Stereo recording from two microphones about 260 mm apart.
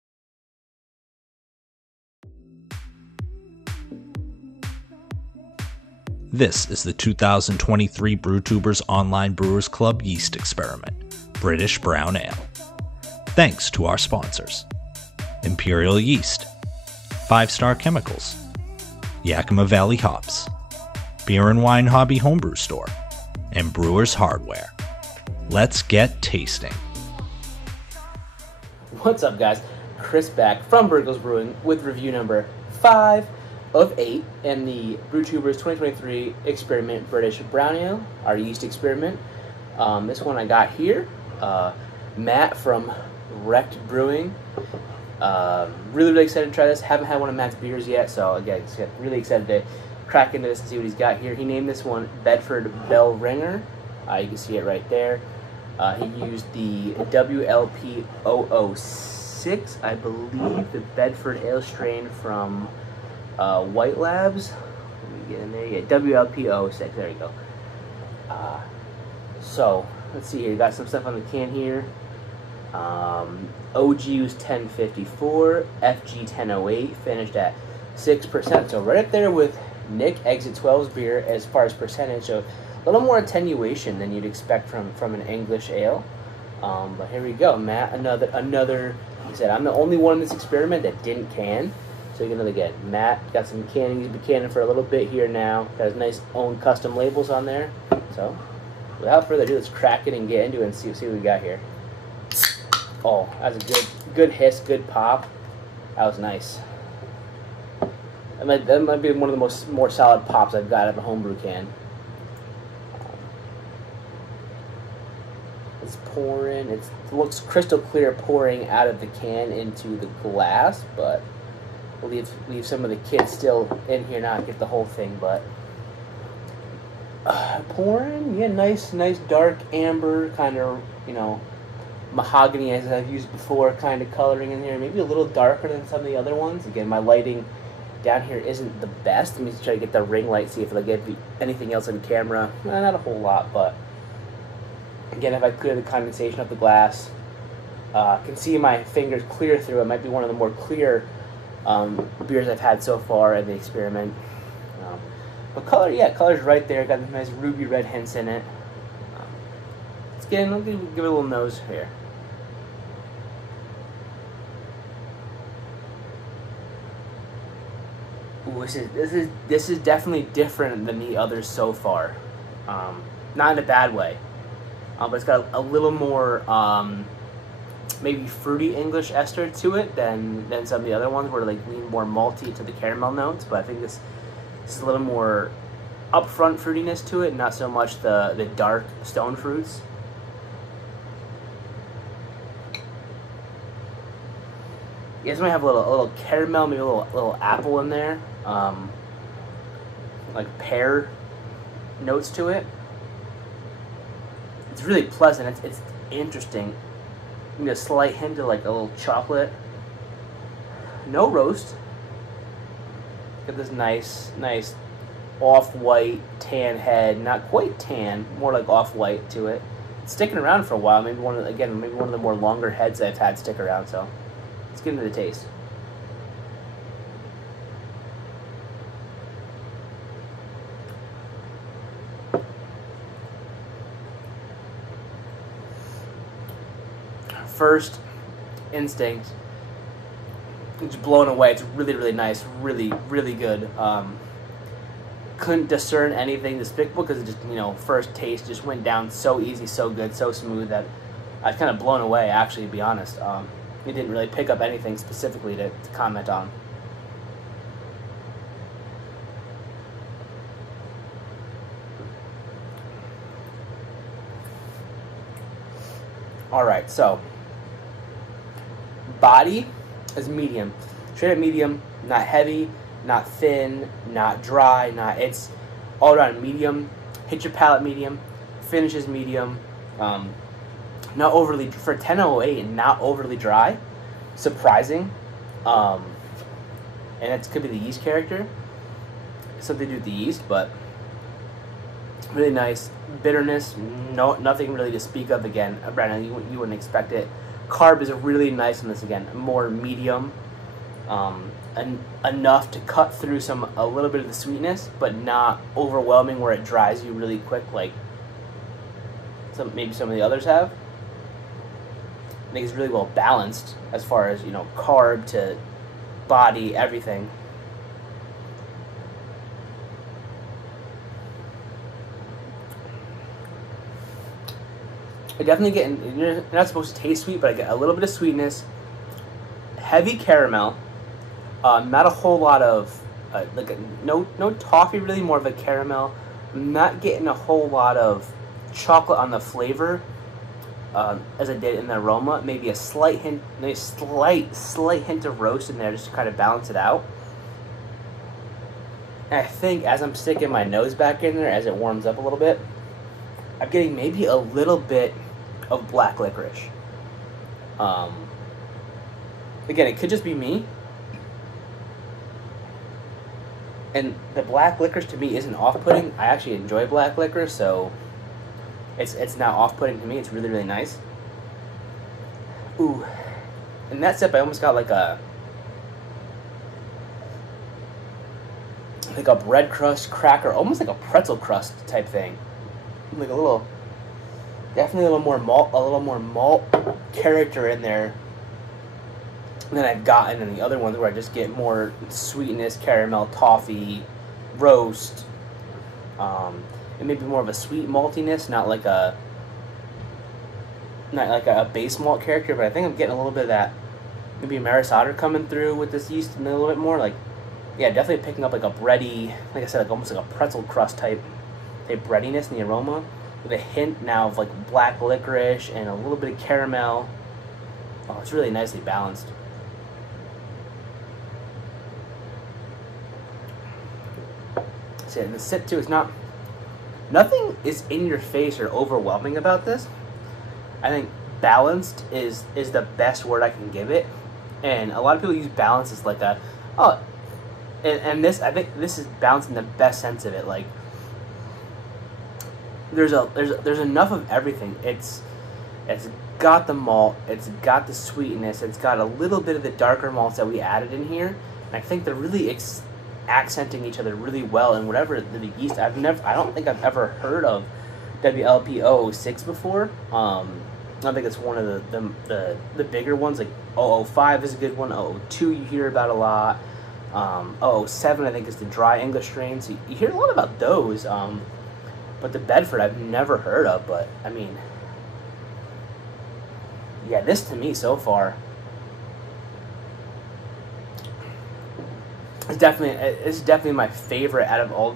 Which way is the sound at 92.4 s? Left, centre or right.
Centre.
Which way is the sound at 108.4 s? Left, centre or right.
Centre.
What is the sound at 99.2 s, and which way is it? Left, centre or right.
Speech, centre.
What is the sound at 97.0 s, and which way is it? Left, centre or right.
Speech, centre.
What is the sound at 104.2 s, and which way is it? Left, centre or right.
Speech, centre.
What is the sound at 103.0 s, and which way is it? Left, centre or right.
Speech, centre.